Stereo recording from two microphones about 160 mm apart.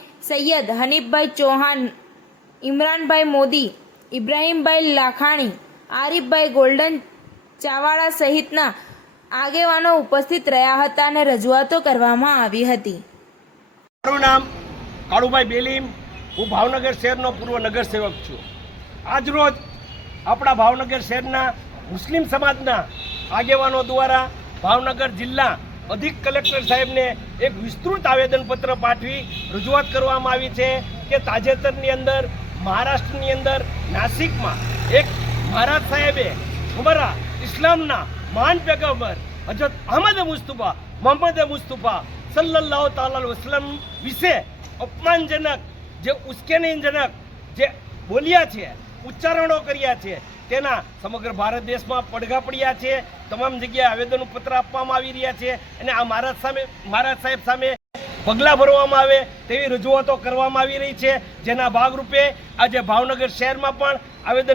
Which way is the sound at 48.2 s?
Centre (ahead or behind).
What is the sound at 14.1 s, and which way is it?
A man's voice, 5° right (ahead or behind).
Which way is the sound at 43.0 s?
5° right (ahead or behind).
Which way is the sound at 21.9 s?
10° right (ahead or behind).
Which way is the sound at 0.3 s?
20° left (ahead or behind).